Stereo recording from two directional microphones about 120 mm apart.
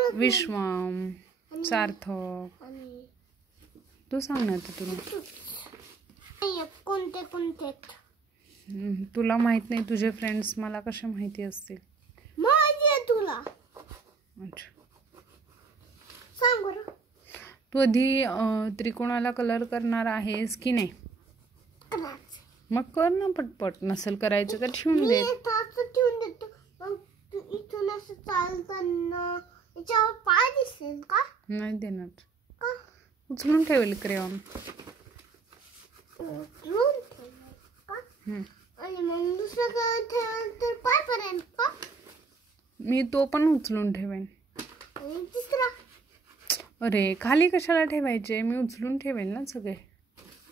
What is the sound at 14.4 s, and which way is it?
Speech, 15° left (ahead or behind).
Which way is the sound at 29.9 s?
45° left (ahead or behind).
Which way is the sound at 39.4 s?
30° left (ahead or behind).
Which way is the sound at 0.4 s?
20° left (ahead or behind).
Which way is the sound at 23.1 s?
35° left (ahead or behind).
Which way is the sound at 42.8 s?
20° left (ahead or behind).